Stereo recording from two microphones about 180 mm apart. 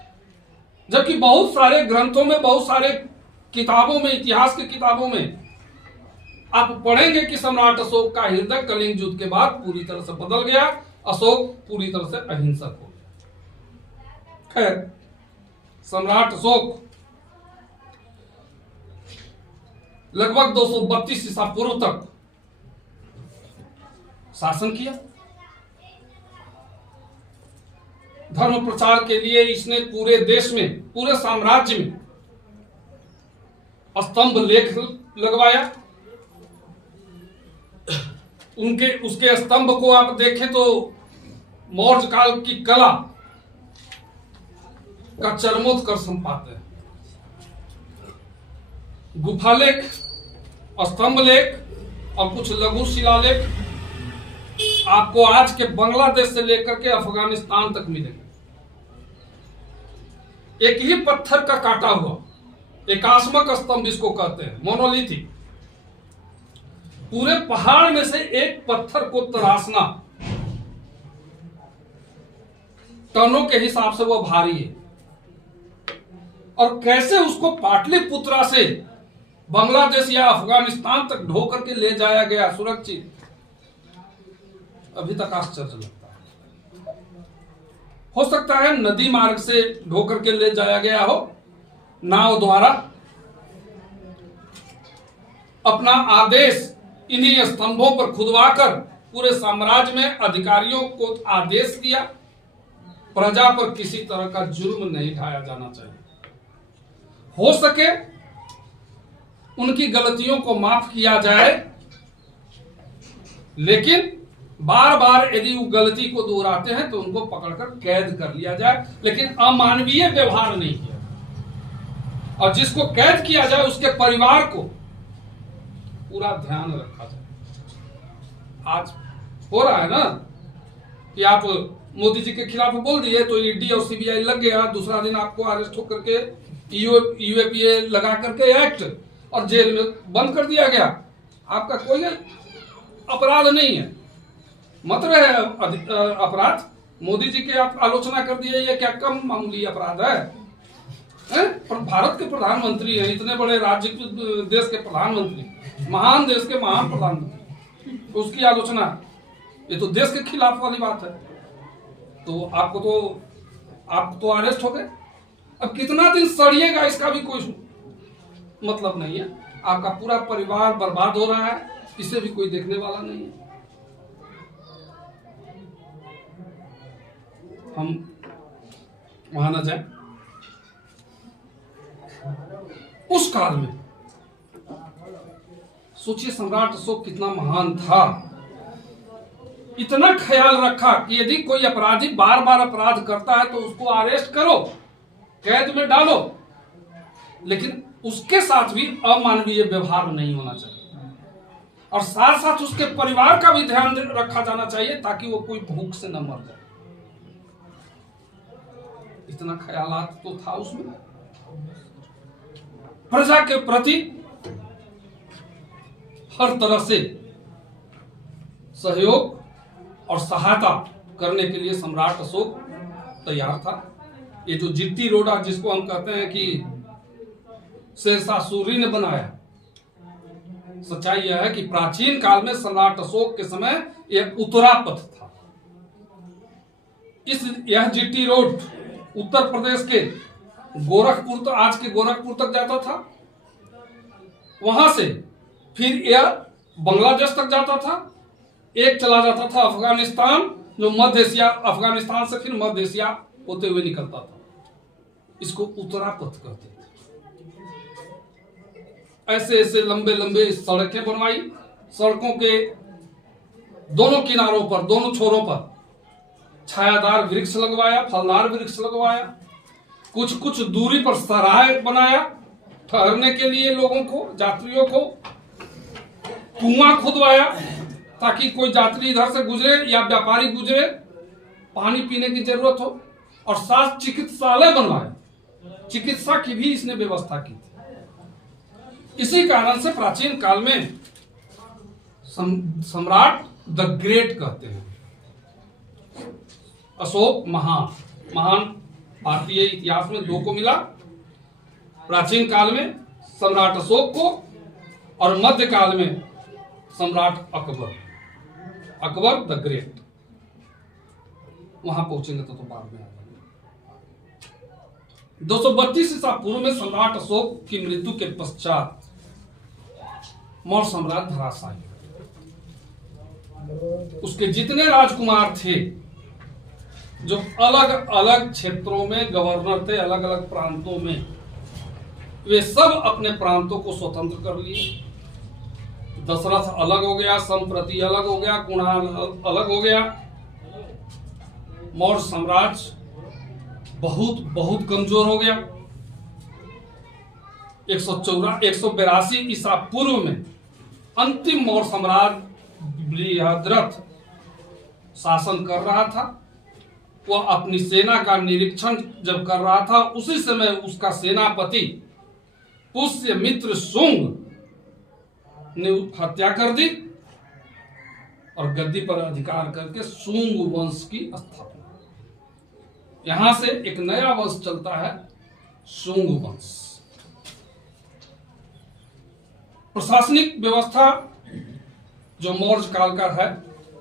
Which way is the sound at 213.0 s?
25° right (ahead or behind).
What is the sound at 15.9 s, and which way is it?
A man's voice, 30° right (ahead or behind).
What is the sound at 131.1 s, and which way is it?
A man's voice, 30° right (ahead or behind).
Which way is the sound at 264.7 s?
25° right (ahead or behind).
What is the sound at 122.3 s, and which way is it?
A man's voice, 35° right (ahead or behind).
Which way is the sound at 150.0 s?
25° right (ahead or behind).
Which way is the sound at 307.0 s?
35° right (ahead or behind).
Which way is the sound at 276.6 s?
30° right (ahead or behind).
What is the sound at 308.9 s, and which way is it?
A man's voice, 35° right (ahead or behind).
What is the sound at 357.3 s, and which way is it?
A man's voice, 30° right (ahead or behind).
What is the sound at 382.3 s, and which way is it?
A man's voice, 35° right (ahead or behind).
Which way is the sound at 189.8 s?
30° right (ahead or behind).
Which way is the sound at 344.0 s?
35° right (ahead or behind).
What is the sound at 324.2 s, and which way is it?
A man's voice, 30° right (ahead or behind).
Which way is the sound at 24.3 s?
30° right (ahead or behind).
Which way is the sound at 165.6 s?
35° right (ahead or behind).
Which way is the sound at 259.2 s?
30° right (ahead or behind).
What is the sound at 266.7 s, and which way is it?
A man's voice, 25° right (ahead or behind).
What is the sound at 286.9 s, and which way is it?
A man's voice, 35° right (ahead or behind).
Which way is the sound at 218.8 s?
35° right (ahead or behind).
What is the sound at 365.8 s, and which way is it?
A man's voice, 35° right (ahead or behind).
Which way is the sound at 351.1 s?
30° right (ahead or behind).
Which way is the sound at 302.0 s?
30° right (ahead or behind).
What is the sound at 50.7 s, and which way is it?
A man's voice, 30° right (ahead or behind).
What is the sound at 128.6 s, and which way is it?
A man's voice, 30° right (ahead or behind).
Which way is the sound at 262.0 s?
35° right (ahead or behind).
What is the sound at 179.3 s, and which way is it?
A man's voice, 30° right (ahead or behind).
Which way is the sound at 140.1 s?
30° right (ahead or behind).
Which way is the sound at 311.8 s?
35° right (ahead or behind).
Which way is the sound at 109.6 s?
25° right (ahead or behind).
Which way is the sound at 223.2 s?
35° right (ahead or behind).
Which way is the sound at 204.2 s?
30° right (ahead or behind).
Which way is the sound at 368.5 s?
35° right (ahead or behind).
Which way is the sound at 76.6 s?
35° right (ahead or behind).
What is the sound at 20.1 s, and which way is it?
Speech, 30° right (ahead or behind).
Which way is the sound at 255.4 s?
30° right (ahead or behind).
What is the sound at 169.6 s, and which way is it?
A man's voice, 30° right (ahead or behind).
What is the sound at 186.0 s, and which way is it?
A man's voice, 30° right (ahead or behind).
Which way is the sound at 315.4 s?
30° right (ahead or behind).